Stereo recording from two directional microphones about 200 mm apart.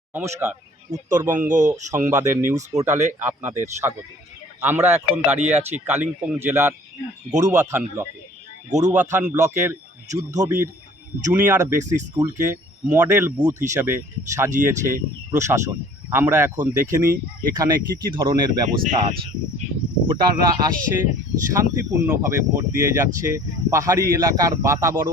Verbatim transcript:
নমস্কার, উত্তরবঙ্গ সংবাদের নিউজ পোর্টালে আপনাদের স্বাগত। আমরা এখন দাঁড়িয়ে আছি কালিম্পং জেলার গরুবাথান ব্লকে। গরুবাথান ব্লকের যুদ্ধবীর জুনিয়র বেসিক স্কুলকে মডেল বুথ হিসেবে সাজিয়েছে প্রশাসন। আমরা এখন দেখে নিই এখানে কী কী ধরনের ব্যবস্থা আছে। ভোটাররা আসছে, শান্তিপূর্ণভাবে ভোট দিয়ে যাচ্ছে। পাহাড়ি এলাকার বাতাবরণ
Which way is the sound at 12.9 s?
10° right (ahead or behind).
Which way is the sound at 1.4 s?
40° right (ahead or behind).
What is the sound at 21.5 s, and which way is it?
Speech, 10° right (ahead or behind).